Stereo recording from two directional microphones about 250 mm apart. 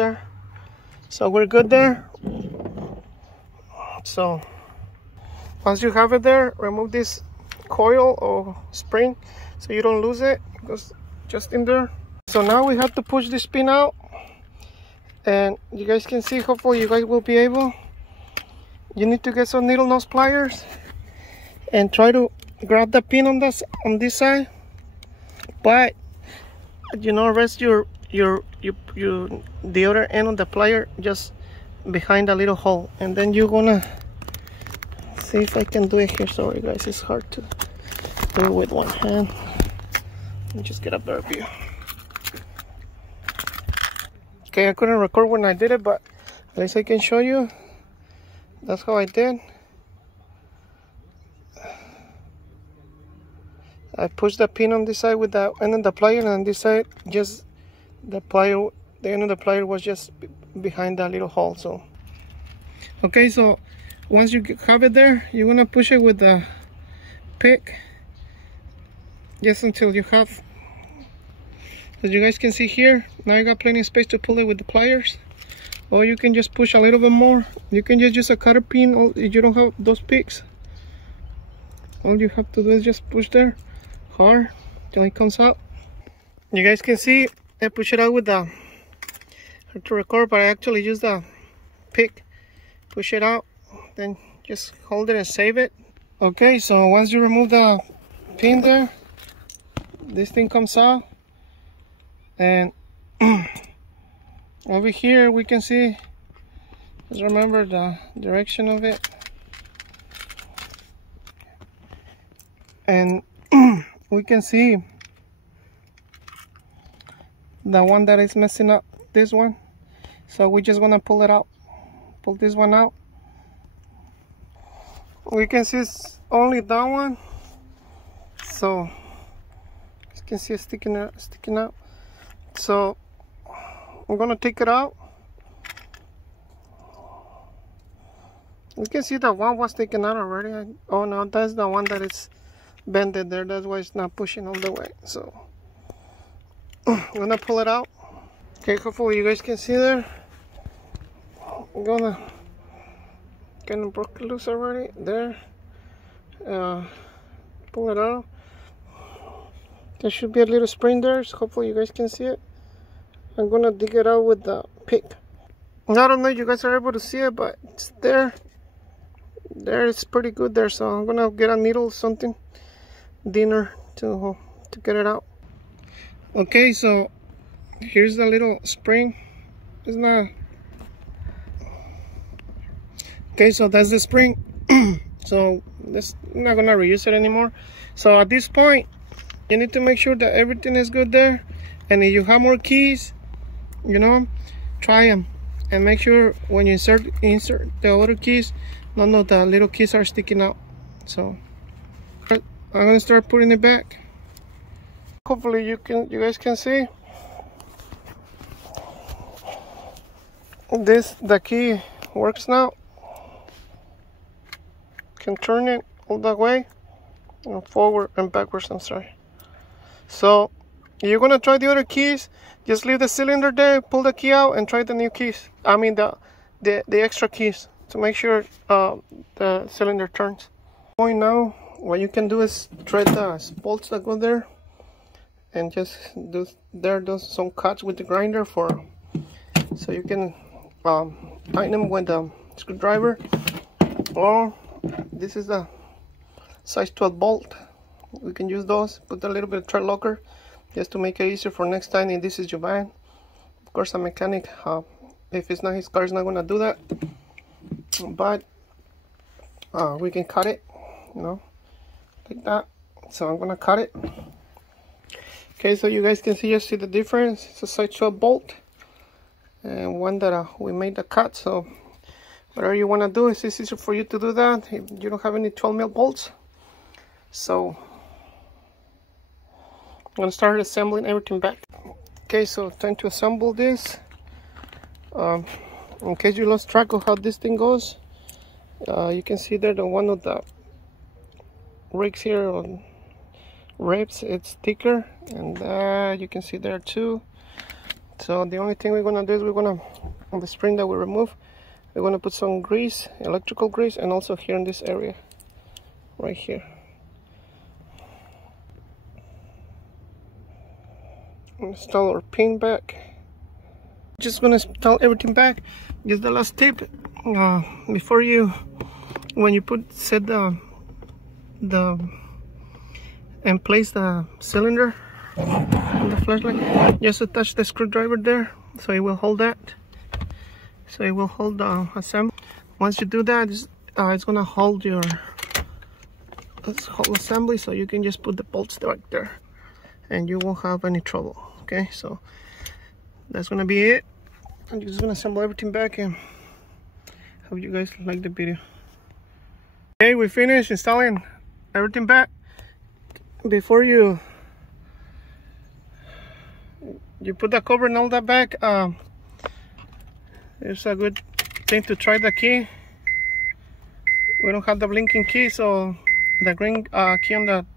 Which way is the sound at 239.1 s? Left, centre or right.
Centre.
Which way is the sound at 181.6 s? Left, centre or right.
Right.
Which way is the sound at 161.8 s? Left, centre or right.
Left.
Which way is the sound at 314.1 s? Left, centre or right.
Centre.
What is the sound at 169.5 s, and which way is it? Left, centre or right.
Speech, centre.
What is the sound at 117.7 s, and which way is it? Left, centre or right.
Speech, right.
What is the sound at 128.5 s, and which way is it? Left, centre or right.
Speech, centre.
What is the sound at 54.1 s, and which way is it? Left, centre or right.
Speech, centre.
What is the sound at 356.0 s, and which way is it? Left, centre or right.
Snort, centre.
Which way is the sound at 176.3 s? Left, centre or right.
Right.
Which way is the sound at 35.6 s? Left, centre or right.
Centre.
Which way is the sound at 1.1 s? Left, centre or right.
Centre.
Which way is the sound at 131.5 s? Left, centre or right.
Centre.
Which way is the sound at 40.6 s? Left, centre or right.
Centre.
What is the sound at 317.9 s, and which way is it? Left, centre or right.
Speech, centre.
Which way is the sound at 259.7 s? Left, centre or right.
Centre.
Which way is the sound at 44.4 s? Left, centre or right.
Centre.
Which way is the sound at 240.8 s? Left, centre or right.
Centre.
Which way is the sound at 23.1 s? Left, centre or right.
Right.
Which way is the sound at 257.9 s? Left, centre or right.
Centre.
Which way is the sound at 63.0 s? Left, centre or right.
Right.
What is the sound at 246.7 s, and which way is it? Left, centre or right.
Speech, centre.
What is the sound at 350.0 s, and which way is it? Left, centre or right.
Speech, centre.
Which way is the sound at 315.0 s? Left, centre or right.
Right.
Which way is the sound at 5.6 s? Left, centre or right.
Centre.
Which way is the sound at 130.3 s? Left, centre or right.
Centre.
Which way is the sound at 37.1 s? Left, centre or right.
Centre.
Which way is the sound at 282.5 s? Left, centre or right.
Centre.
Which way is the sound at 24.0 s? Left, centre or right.
Centre.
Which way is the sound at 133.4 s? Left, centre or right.
Centre.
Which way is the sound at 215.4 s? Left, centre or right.
Centre.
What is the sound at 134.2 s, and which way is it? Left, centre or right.
Speech, centre.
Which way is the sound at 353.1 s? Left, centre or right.
Centre.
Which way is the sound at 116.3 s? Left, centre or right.
Right.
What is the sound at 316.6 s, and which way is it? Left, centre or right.
Speech, right.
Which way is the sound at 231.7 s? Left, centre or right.
Centre.